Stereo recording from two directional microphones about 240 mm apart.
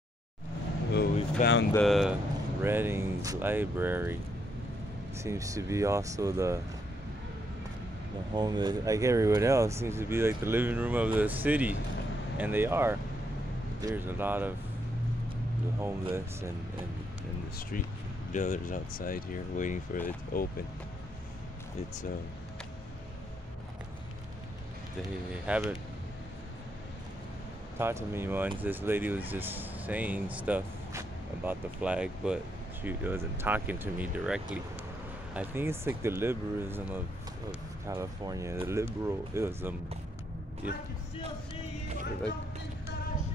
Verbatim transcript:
Well, we found the Reddings Library. Seems to be also the the home that, like everyone else, seems to be like the living room of the city, and they are. There's a lot of the homeless and, and, and the street dealers outside here waiting for it to open. It's uh, they haven't talked to me once. This lady was just saying stuff about the flag, but she wasn't talking to me directly. I think it's like the liberalism of, of California, the liberalism. If, like,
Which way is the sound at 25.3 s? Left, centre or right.
Centre.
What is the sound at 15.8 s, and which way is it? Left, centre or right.
Speech, centre.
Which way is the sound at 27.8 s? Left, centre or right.
Centre.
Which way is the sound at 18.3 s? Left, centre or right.
Left.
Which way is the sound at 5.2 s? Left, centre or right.
Centre.